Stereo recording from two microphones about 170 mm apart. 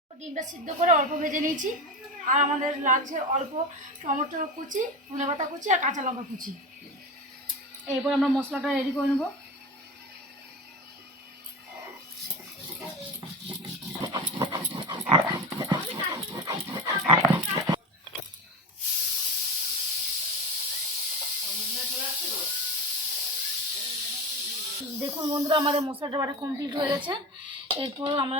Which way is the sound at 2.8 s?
50° right (ahead or behind).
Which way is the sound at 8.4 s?
10° right (ahead or behind).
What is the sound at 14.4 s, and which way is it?
Dog, 20° right (ahead or behind).